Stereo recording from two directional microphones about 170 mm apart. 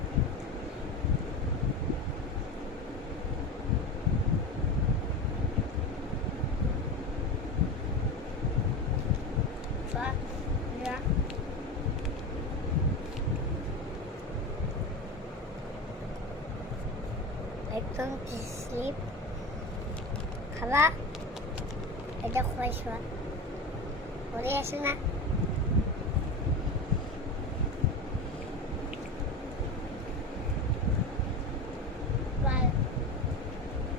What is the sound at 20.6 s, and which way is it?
A child's voice, 15° right (ahead or behind).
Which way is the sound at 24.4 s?
15° right (ahead or behind).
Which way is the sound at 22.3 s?
10° right (ahead or behind).